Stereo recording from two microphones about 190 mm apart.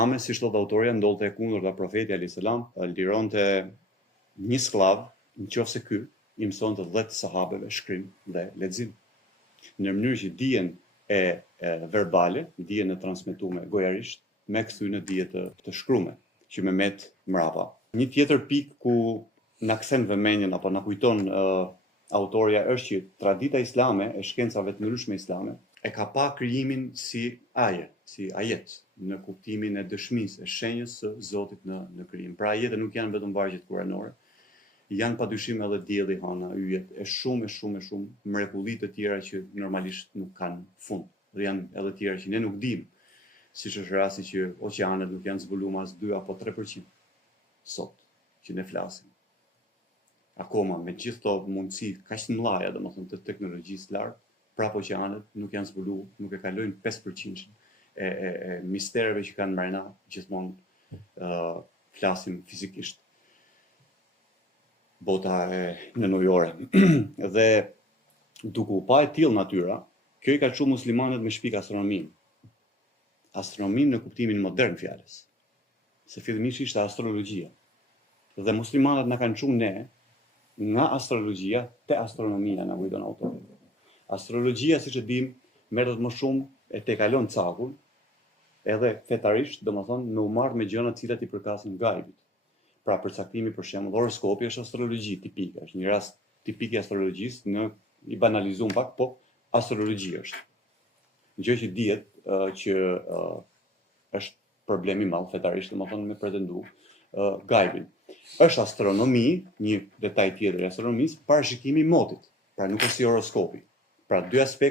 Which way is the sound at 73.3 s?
35° left (ahead or behind).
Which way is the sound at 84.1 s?
40° left (ahead or behind).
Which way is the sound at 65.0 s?
45° left (ahead or behind).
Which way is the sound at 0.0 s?
40° left (ahead or behind).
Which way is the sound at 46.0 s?
45° left (ahead or behind).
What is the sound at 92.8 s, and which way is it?
Speech, 35° left (ahead or behind).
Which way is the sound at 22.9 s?
40° left (ahead or behind).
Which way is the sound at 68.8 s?
35° left (ahead or behind).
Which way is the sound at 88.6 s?
40° left (ahead or behind).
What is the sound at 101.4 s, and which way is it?
Speech, 35° left (ahead or behind).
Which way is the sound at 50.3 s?
45° left (ahead or behind).